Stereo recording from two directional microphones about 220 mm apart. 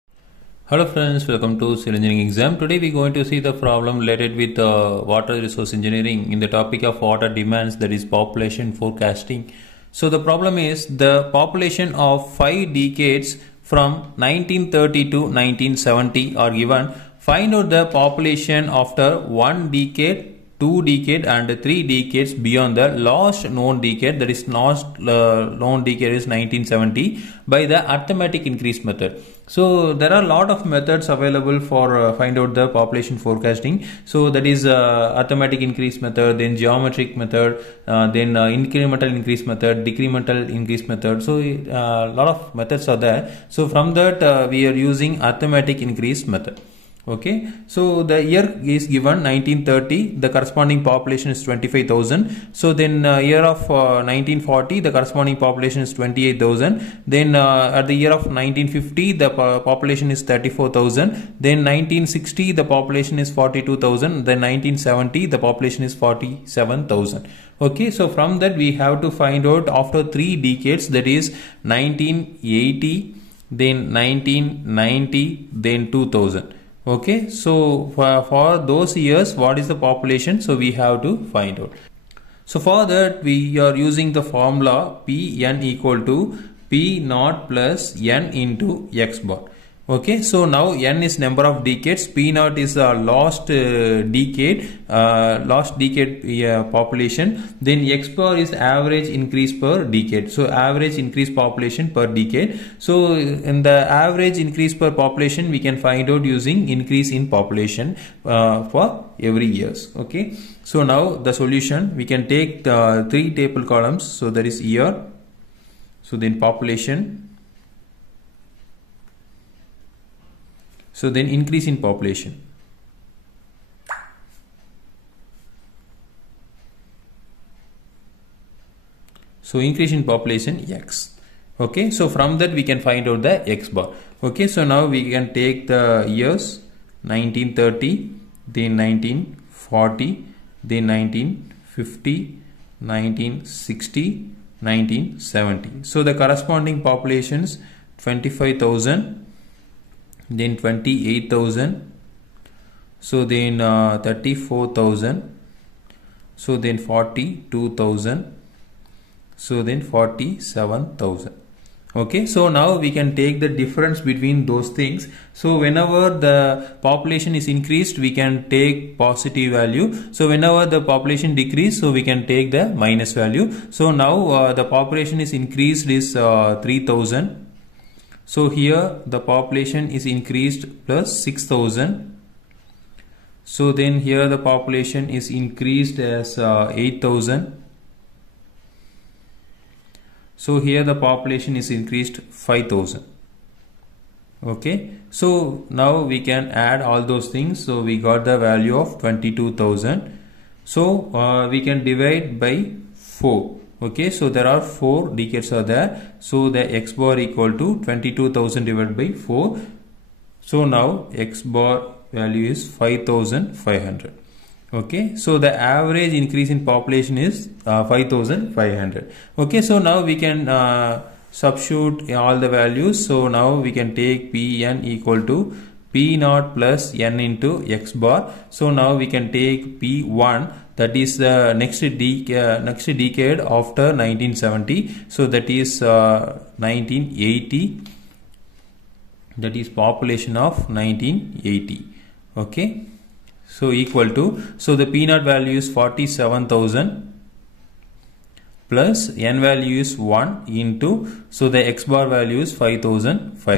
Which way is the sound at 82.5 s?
45° left (ahead or behind).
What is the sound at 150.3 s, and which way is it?
Speech, 50° left (ahead or behind).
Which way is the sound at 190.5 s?
45° left (ahead or behind).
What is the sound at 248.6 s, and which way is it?
Speech, 45° left (ahead or behind).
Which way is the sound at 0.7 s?
40° left (ahead or behind).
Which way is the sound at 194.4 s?
45° left (ahead or behind).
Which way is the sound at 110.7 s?
45° left (ahead or behind).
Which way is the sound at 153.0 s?
45° left (ahead or behind).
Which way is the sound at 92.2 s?
45° left (ahead or behind).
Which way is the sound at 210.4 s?
40° left (ahead or behind).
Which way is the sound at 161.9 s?
45° left (ahead or behind).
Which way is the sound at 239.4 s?
50° left (ahead or behind).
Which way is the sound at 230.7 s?
45° left (ahead or behind).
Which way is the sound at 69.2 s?
45° left (ahead or behind).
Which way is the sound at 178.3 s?
45° left (ahead or behind).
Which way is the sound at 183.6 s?
45° left (ahead or behind).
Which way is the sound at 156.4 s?
45° left (ahead or behind).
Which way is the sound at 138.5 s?
45° left (ahead or behind).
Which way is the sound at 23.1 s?
40° left (ahead or behind).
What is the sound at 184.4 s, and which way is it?
Speech, 45° left (ahead or behind).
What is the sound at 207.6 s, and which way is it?
Speech, 45° left (ahead or behind).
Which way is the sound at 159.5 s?
45° left (ahead or behind).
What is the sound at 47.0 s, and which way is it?
A man's voice, 45° left (ahead or behind).